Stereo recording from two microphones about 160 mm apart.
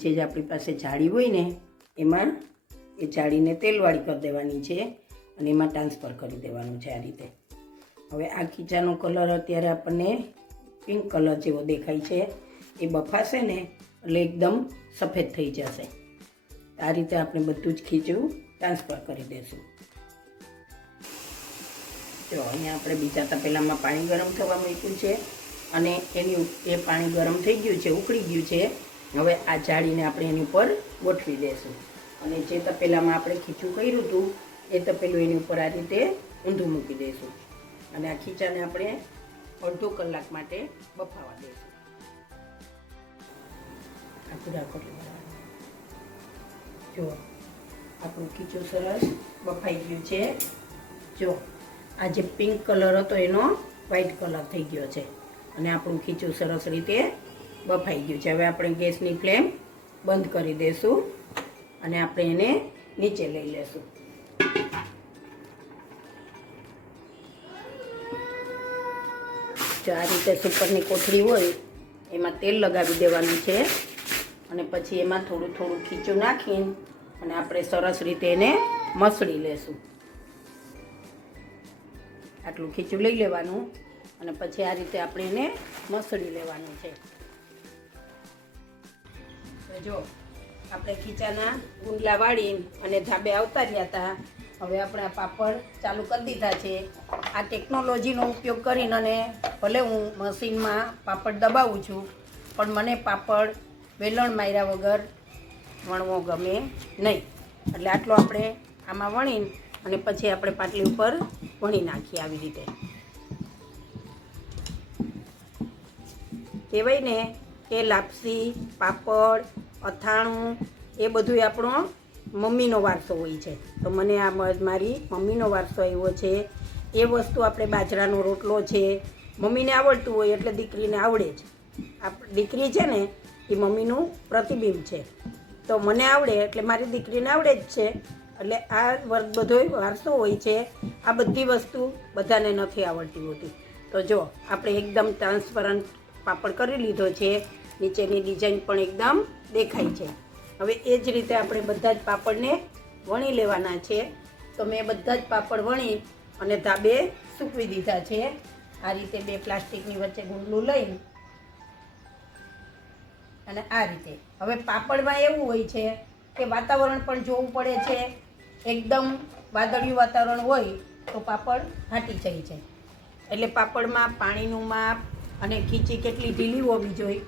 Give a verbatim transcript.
જે આપણી પાસે જાળી હોય ને એમાં એ જાળીને તેલવાળી કરી દેવાની છે અને એમાં ટ્રાન્સફર કરી દેવાનું છે આ રીતે. હવે આ ખીચાનો કલર અત્યારે આપણને પિંક કલર જેવો દેખાય છે, એ બફાશે ને એટલે એકદમ સફેદ થઈ જશે. આ રીતે આપણે બધું જ ખીચું ટ્રાન્સફર કરી દઈશું. જો અહીંયા આપણે બીજા તપેલામાં પાણી ગરમ થવા મૂક્યું છે અને એની એ પાણી ગરમ થઈ ગયું છે, ઉકળી ગયું છે. હવે આ જાળીને આપણે એની ઉપર ગોઠવી દઈશું અને જે તપેલામાં આપણે ખીચું કર્યું હતું એ તપેલું એની ઉપર આ રીતે ઊંધું મૂકી દઈશું અને આ ખીચાને આપણે અડધો કલાક માટે બફાવા દઈશું. આખું રાખો જો આપણું ખીચું સરસ બફાઈ ગયું છે. જો આ જે પિંક કલર હતો એનો વ્હાઈટ કલર થઈ ગયો છે અને આપણું ખીચું સરસ રીતે બફાઈ ગયું છે. હવે આપણે ગેસની ફ્લેમ બંધ કરી દઈશું અને આપણે એને નીચે લઈ લેશું. જો આ રીતે સુપરની કોથળી હોય એમાં તેલ લગાવી દેવાનું છે અને પછી એમાં થોડું થોડું ખીચું નાખીને અને આપણે સરસ રીતે એને મસળી લેશું. આટલું ખીચું લઈ લેવાનું અને પછી આ રીતે આપણે એને મસળી લેવાનું છે. જો આપણે ખીચાના ગુંડલા વાળી અને ધાબે આવતા રહ્યા હતા. હવે આપણે આ પાપડ ચાલુ કરી દીધા છે. આ ટેકનોલોજીનો ઉપયોગ કરીને અને ભલે હું મશીનમાં પાપડ દબાવું છું પણ મને પાપડ વેલણ માર્યા વગર વણવો ગમે નહીં. એટલે આટલો આપણે આમાં વણીને અને પછી આપણે પાટલી ઉપર વણી નાખીએ આવી રીતે. કહેવાય ને કે લાપસી, પાપડ, અથાણું એ બધું આપણો મમ્મીનો વારસો હોય છે. તો મને આ મારી મમ્મીનો વારસો આવ્યો છે. એ વસ્તુ આપણે બાજરાનો રોટલો છે, મમ્મીને આવડતું હોય એટલે દીકરીને આવડે જ. આપ દીકરી છે ને એ મમ્મીનું પ્રતિબિંબ છે. તો મને આવડે એટલે મારી દીકરીને આવડે જ છે. એટલે આ બધો વારસો હોય છે. આ બધી વસ્તુ બધાને નથી આવડતી હોતી. તો જો આપણે એકદમ ટ્રાન્સપરન્ટ પાપડ કરી લીધો છે. નીચેની ડિઝાઇન પણ એકદમ દેખાય છે. હવે એ જ રીતે આપણે બધા જ પાપડને વણી લેવાના છે. તો મેં બધા જ પાપડ વણી અને ધાબે સૂકવી દીધા છે. આ રીતે બે પ્લાસ્ટિકની વચ્ચે ગુંડલું લઈ અને આ રીતે. હવે પાપડમાં એવું હોય છે કે વાતાવરણ પણ જોવું પડે છે. એકદમ વાદળિયું વાતાવરણ હોય તો પાપડ ફાટી જાય છે. એટલે પાપડમાં પાણીનું માપ અને ખીચી કેટલી ઢીલી હોવી જોઈએ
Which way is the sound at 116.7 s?
15° left (ahead or behind).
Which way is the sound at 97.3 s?
Centre (ahead or behind).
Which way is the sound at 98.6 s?
10° right (ahead or behind).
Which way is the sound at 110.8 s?
15° left (ahead or behind).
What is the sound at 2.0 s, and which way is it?
Speech, 45° left (ahead or behind).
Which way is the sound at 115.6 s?
25° left (ahead or behind).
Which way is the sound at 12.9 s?
50° left (ahead or behind).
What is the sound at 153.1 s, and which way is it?
A woman's voice, 5° left (ahead or behind).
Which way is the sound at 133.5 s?
20° left (ahead or behind).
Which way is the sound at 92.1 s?
40° left (ahead or behind).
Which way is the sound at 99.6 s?
Centre (ahead or behind).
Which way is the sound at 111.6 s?
15° left (ahead or behind).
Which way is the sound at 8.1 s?
50° left (ahead or behind).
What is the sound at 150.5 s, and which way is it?
A woman's voice, centre (ahead or behind).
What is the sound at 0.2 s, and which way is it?
Speech, 35° left (ahead or behind).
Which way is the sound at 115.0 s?
20° left (ahead or behind).